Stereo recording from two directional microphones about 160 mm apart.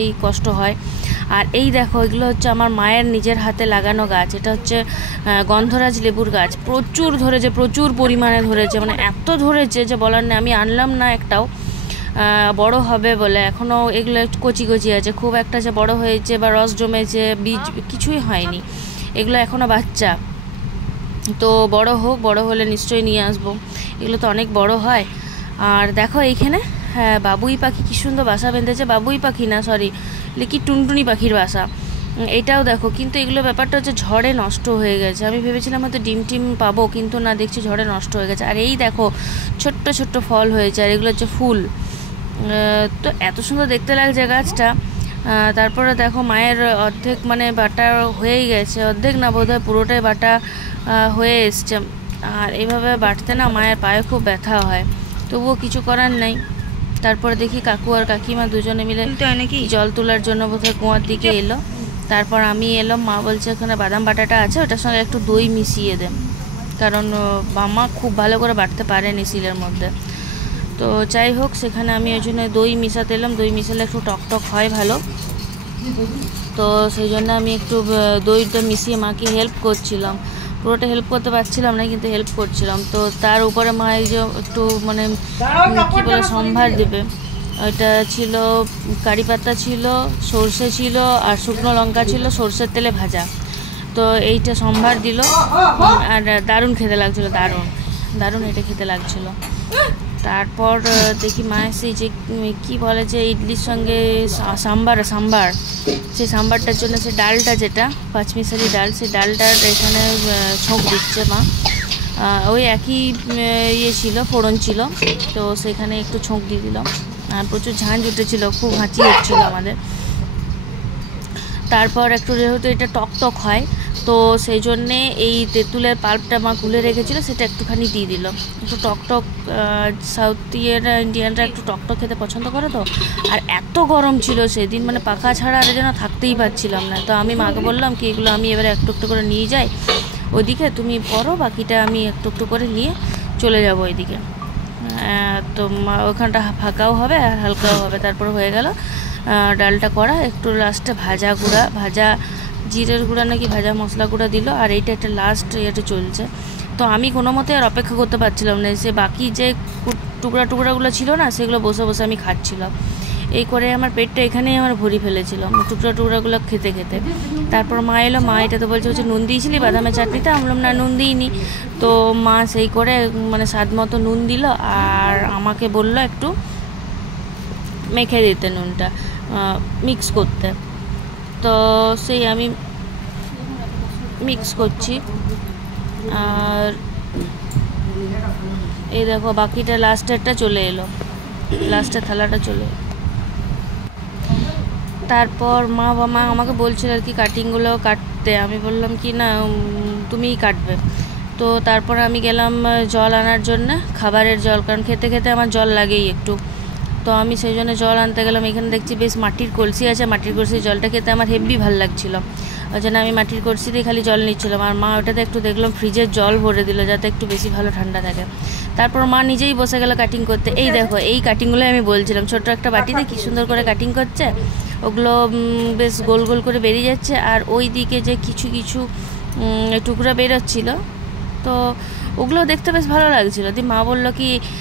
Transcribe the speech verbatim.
এই কষ্ট হয়। আর এই দেখো এগুলো হচ্ছে আমার মায়ের নিজের হাতে লাগানো গাছ। এটা হচ্ছে গন্ধরাজ লেবুর গাছ, প্রচুর ধরেছে, প্রচুর পরিমাণে ধরেছে, মানে এত ধরেছে যে বলার নেই। আমি আনলাম না একটাও, বড় হবে বলে, এখনও এগুলো কচি কচি আছে, খুব একটা যে বড় হয়েছে বা রস জমেছে বীজ কিছুই হয়নি, এগুলো এখনও বাচ্চা। তো বড় হোক, বড় হলে নিশ্চয়ই নিয়ে আসবো, এগুলো তো অনেক বড় হয়। আর দেখো এইখানে হ্যাঁ বাবুই পাখি কি সুন্দর বাসা বেঁধেছে, বাবুই পাখি না সরি কি টুনটুনি পাখির বাসা, এটাও দেখো। কিন্তু এগুলো ব্যাপারটা হচ্ছে ঝড়ে নষ্ট হয়ে গেছে, আমি ভেবেছিলাম হয়তো ডিম টিম পাবো, কিন্তু না, দেখছি ঝড়ে নষ্ট হয়ে গেছে। আর এই দেখো ছোট্ট ছোট্ট ফল হয়েছে, আর এগুলো হচ্ছে ফুল। তো এত সুন্দর দেখতে লাগছে গাছটা। তারপরে দেখো মায়ের অর্ধেক মানে বাটা হয়েই গেছে, অর্ধেক না বোধহয় পুরোটাই বাটা হয়ে এসছে। আর এইভাবে বাটতে না মায়ের পায়ে খুব ব্যথা হয়, তবুও কিছু করার নাই। তারপরে দেখি কাকু আর কাকিমা দুজনে মিলে জল তোলার জন্য বোধহয় কুয়ার দিকে এলো। তারপর আমি এলাম, মা বলছে এখানে বাদাম বাটাটা আছে, ওটার সঙ্গে একটু দই মিশিয়ে দেন, কারণ মামা খুব ভালো করে বাটতে পারেনি শিলের মধ্যে। তো যাই হোক, সেখানে আমি ওই জন্য দই মিশাতে এলাম, দই মিশালে একটু টক টক হয় ভালো। তো সেই জন্য আমি একটু দইটা মিশিয়ে মাকে হেল্প করছিলাম, পুরোটা হেল্প করতে পারছিলাম না কিন্তু হেল্প করছিলাম। তো তার উপরে মা এই যে একটু মানে কী বলে সম্ভার দেবে, ওইটা ছিল কারি পাতা ছিল, সর্ষে ছিল, আর শুকনো লঙ্কা ছিল সর্ষের তেলে ভাজা। তো এইটা সম্ভার দিল, আর দারুণ খেতে লাগছিলো, দারুণ দারুণ এটা খেতে লাগছিলো। তারপর দেখি মা এসে যে কী বলে যে ইডলির সঙ্গে সাম্বার সাম্বার সেই সাম্বারটার জন্য সে ডালটা যেটা পাঁচমিশালি ডাল, সেই ডালটার এখানে ছোঁক দিচ্ছে মা। ওই একই ইয়ে ছিল, ফোড়ন ছিল, তো সেখানে একটু ছোঁক দিয়ে দিলাম। আর প্রচুর ঝাঁঝ উঠেছিল, খুব হাঁচি হচ্ছিলো আমাদের। তারপর একটু যেহেতু এটা টক টক হয়, তো সেই জন্যে এই তেঁতুলের পাল্পটা মা খুলে রেখেছিলো, সেটা একটুখানি দিয়ে দিল। একটু টক টক, সাউথ ইয়েরা ইন্ডিয়ানরা একটু টক টক খেতে পছন্দ করে তো। আর এত গরম ছিল সেদিন, মানে পাখা ছাড়া আর যেন থাকতেই পারছিলাম না। তো আমি মাকে বললাম কি এগুলো আমি এবারে একটু একটু করে নিয়ে যাই ওইদিকে, তুমি করো, বাকিটা আমি একটু একটু করে নিয়ে চলে যাব ওইদিকে। তো ওখানটা ফাঁকাও হবে আর হালকাও হবে। তারপর হয়ে গেল ডালটা করা, একটু লাস্টে ভাজা গুঁড়া, ভাজা জিরের গুঁড়া নাকি ভাজা মশলা গুঁড়া দিল। আর এইটা একটা লাস্ট ইয়েটা চলছে। তো আমি কোনো মতে আর অপেক্ষা করতে পারছিলাম না, সে বাকি যে টুকরা টুকরাগুলো ছিল না সেগুলো বসে বসে আমি খাচ্ছিলাম। এই করে আমার পেটটা এখানেই আমার ভরি ফেলেছিলাম টুকরা টুকরাগুলো খেতে খেতে। তারপর মা এলো, মা এটা তো বলছে হচ্ছে নুন দিয়েছিলি বাদামের চাটনিতে, আমি বললাম না নুন দিইনি। তো মা সেই করে মানে স্বাদ মতো নুন দিল, আর আমাকে বলল একটু মেখে দিতে, নুনটা মিক্স করতে। তো সেই আমি মিক্স করছি। আর এই দেখো বাকিটা লাস্টেরটা চলে এলো, লাস্টের থালাটা চলে এলো। তারপর মা মা আমাকে বলছিল আর কি কাটিংগুলো কাটতে, আমি বললাম কি না তুমিই কাটবে। তো তারপর আমি গেলাম জল আনার জন্য, খাবারের জল, কারণ খেতে খেতে আমার জল লাগেই একটু। তো আমি সেই জন্য জল আনতে গেলাম। এখানে দেখছি বেশ মাটির কলসি আছে, মাটির কলসি জলটা খেতে আমার হেভি ভালো লাগছিলো, ওই জন্য আমি মাটির কলসিতেই খালি জল নিচ্ছিলাম। আর মা ওটাতে একটু দেখলাম ফ্রিজের জল ভরে দিল যাতে একটু বেশি ভালো ঠান্ডা থাকে। তারপর মা নিজেই বসে গেল কাটিং করতে। এই দেখো এই কাটিংগুলোই আমি বলছিলাম, ছোট্ট একটা বাটিতে কী সুন্দর করে কাটিং করছে, ওগুলো বেশ গোল গোল করে বেরিয়ে যাচ্ছে। আর ওই দিকে যে কিছু কিছু টুকরা বেরোচ্ছিল, তো ওগুলো দেখতে বেশ ভালো লাগছিলো। দিয়ে মা বললো কি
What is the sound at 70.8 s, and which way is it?
Speech, 50° right (ahead or behind).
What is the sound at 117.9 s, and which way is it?
Speech, 50° right (ahead or behind).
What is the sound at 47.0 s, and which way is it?
Speech, 55° right (ahead or behind).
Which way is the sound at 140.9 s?
40° right (ahead or behind).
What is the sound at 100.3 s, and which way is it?
Speech, 45° right (ahead or behind).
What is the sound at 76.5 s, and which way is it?
Speech, 35° right (ahead or behind).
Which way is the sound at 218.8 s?
45° right (ahead or behind).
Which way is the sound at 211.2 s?
50° right (ahead or behind).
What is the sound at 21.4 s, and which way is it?
Speech, 50° right (ahead or behind).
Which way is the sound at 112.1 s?
45° right (ahead or behind).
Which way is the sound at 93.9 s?
40° right (ahead or behind).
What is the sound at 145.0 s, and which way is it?
Speech, 50° right (ahead or behind).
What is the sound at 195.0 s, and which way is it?
Speech, 45° right (ahead or behind).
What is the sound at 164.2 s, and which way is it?
Speech, 45° right (ahead or behind).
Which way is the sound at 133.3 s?
45° right (ahead or behind).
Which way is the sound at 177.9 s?
40° right (ahead or behind).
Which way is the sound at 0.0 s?
45° right (ahead or behind).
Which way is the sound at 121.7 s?
45° right (ahead or behind).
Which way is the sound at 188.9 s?
40° right (ahead or behind).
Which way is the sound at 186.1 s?
40° right (ahead or behind).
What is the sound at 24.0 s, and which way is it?
Speech, 50° right (ahead or behind).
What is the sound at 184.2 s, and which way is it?
Speech, 45° right (ahead or behind).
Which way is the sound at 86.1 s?
40° right (ahead or behind).